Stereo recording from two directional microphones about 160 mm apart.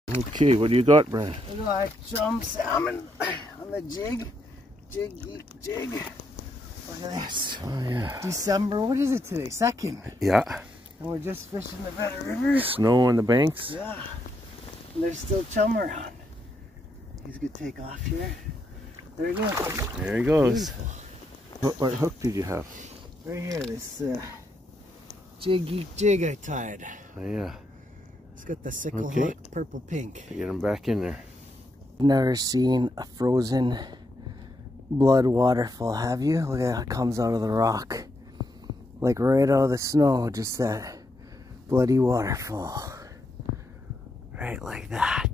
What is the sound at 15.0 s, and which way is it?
Speech, 50° right (ahead or behind).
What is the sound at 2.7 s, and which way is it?
Speech, 5° left (ahead or behind).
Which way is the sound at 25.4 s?
35° right (ahead or behind).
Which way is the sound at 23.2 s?
20° right (ahead or behind).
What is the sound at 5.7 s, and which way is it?
Speech, 20° left (ahead or behind).